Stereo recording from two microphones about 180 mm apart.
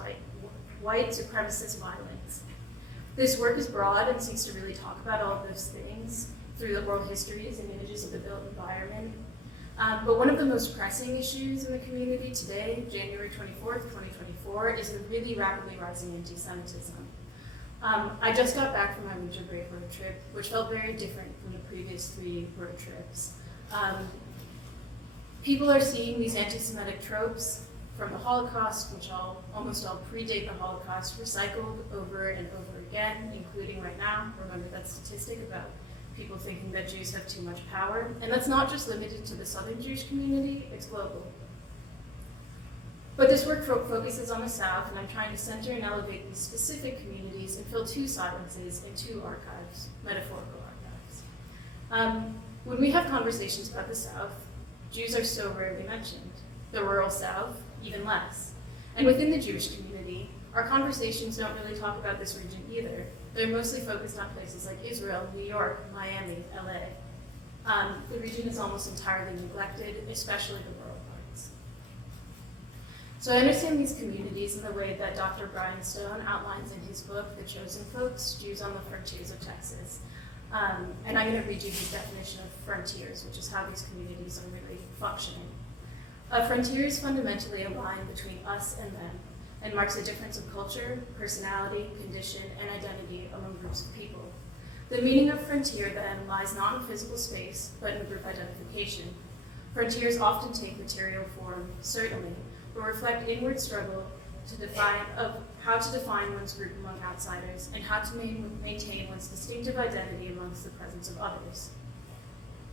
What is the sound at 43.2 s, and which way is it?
A woman's voice, 20° right (ahead or behind).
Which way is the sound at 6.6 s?
20° right (ahead or behind).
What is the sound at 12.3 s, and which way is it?
A woman's voice, 20° right (ahead or behind).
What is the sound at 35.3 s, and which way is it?
A woman's voice, 20° right (ahead or behind).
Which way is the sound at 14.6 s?
20° right (ahead or behind).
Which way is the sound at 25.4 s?
20° right (ahead or behind).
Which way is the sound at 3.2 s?
20° right (ahead or behind).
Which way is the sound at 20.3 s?
25° right (ahead or behind).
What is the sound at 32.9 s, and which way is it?
A woman's voice, 20° right (ahead or behind).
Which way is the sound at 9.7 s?
20° right (ahead or behind).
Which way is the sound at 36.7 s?
20° right (ahead or behind).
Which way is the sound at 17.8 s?
20° right (ahead or behind).